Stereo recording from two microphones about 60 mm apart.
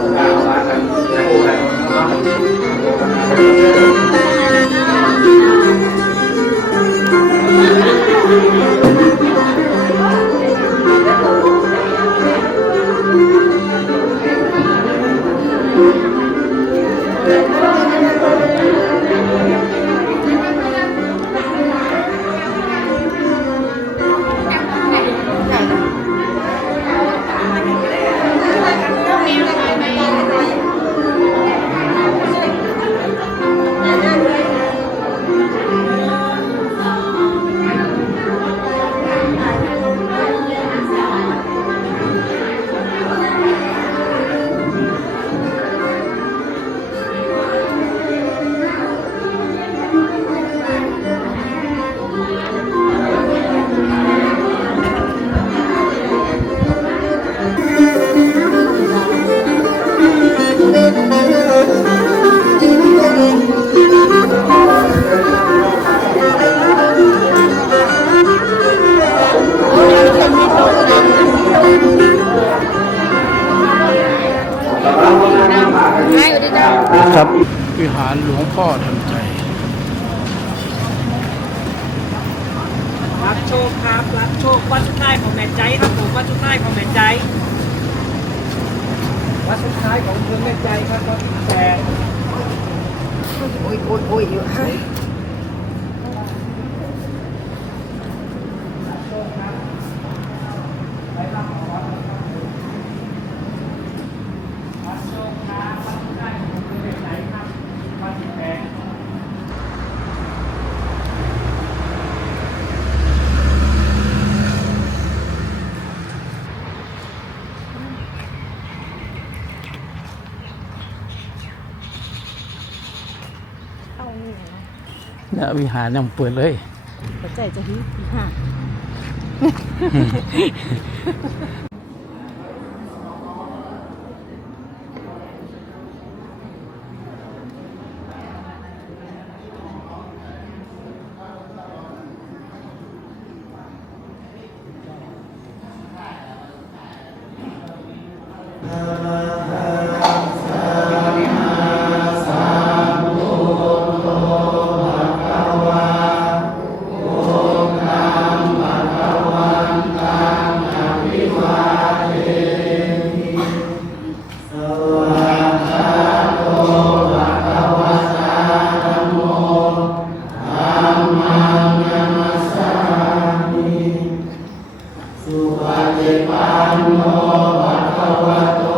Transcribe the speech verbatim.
ครับวิหารหลวงพ่อทันใจรับโชคครับรับโชควัดสุดท้ายของแม่ใจครับผมวัดสุดท้ายของแม่ใจวัดสุดท้ายของเมืองแม่ใจครับวัดแต่โอ้ยโอ้ยโอ้ยอยู่ให้เนี่ยวิหารยังเปิดเลยปัจจัยจะหิ้ววิหารสุปฏิปันโน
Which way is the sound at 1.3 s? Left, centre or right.
Centre.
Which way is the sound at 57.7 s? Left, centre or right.
Centre.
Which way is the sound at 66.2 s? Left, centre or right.
Left.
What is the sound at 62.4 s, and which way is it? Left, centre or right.
Music, right.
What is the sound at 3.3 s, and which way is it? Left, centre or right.
Music, centre.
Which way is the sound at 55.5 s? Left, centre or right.
Centre.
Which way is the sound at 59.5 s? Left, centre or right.
Right.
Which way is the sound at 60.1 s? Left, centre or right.
Centre.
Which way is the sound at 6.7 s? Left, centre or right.
Left.